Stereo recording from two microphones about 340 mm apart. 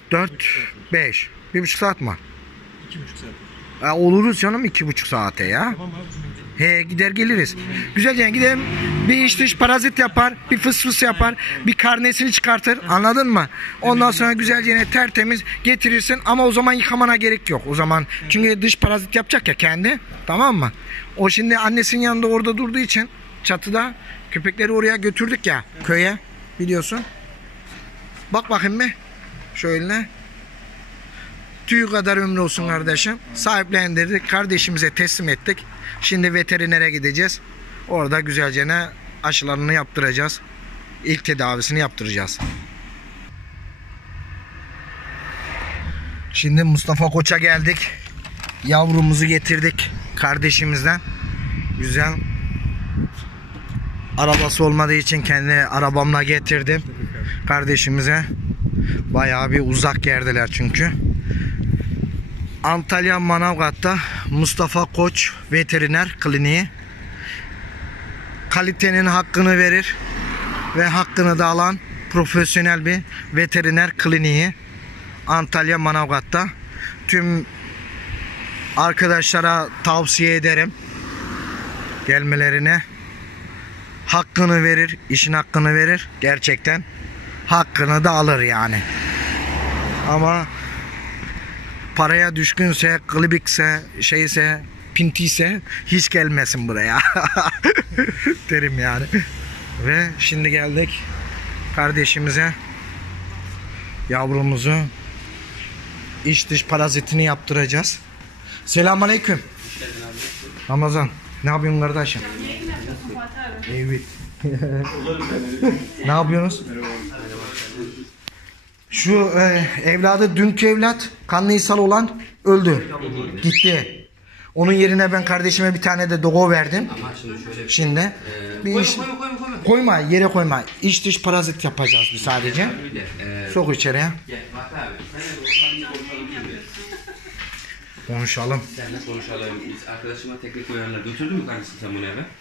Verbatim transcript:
Dört, beş. Bir buçuk saat mi? İki buçuk saat. E, oluruz canım iki buçuk saate ya. Tamam abi. He, gider geliriz. Güzelce gidelim. Bir iç dış parazit yapar, bir fıs fıs yapar, bir karnesini çıkartır. Anladın mı? Ondan sonra güzelce tertemiz getirirsin ama o zaman yıkamana gerek yok. O zaman çünkü dış parazit yapacak ya kendi. Tamam mı? O şimdi annesinin yanında orada durduğu için çatıda köpekleri oraya götürdük ya köye. Biliyorsun. Bak bakayım bir. Şöyle. Tüy kadar ömrü olsun kardeşim. Sahiplendirdik. Kardeşimize teslim ettik. Şimdi veterinere gideceğiz. Orada güzelce ne aşılarını yaptıracağız. İlk tedavisini yaptıracağız. Şimdi Mustafa Koç'a geldik. Yavrumuzu getirdik kardeşimizden. Güzel. Arabası olmadığı için kendi arabamla getirdim. Kardeşimize. Bayağı bir uzak yerdeler çünkü. Antalya Manavgat'ta Mustafa Koç Veteriner Kliniği. Kalitenin hakkını verir ve hakkını da alan profesyonel bir veteriner kliniği. Antalya Manavgat'ta. Tüm arkadaşlara tavsiye ederim gelmelerine. Hakkını verir, işin hakkını verir. Gerçekten hakkını da alır yani. Ama paraya düşkünse, klibikse, şeyse, pintiyse hiç gelmesin buraya. Derim yani. Ve şimdi geldik kardeşimize yavrumuzu iç dış parazitini yaptıracağız. Selamünaleyküm. Ramazan. Ne yapıyorsun kardeşim? Evet. Ne yapıyorsunuz? Şu e, evladı dünkü evlat kanlı ishal olan öldü. Gitti. Onun yerine ben kardeşime bir tane de dogo verdim. Şimdi e, bir koyma, iş, koyma, koyma, koyma. koyma yere koyma. İç dış parazit yapacağız bir sadece. E, Sok içeriye. Konuşalım. Seninle konuşalım. Biz arkadaşıma teknik koyanlar götürdün mü kardeşim sen bunu eve?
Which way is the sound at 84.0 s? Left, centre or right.
Centre.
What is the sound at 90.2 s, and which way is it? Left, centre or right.
Speech, left.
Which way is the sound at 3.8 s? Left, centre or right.
Centre.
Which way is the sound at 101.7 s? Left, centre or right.
Centre.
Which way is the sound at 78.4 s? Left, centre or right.
Right.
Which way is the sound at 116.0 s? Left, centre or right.
Centre.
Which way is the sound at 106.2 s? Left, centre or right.
Centre.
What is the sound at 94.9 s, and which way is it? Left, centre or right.
Speech, right.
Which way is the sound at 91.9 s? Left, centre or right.
Centre.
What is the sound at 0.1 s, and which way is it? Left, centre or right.
Speech, centre.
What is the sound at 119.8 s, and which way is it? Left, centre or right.
Speech, right.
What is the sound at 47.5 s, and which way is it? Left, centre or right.
Speech, centre.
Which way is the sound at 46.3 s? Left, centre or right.
Centre.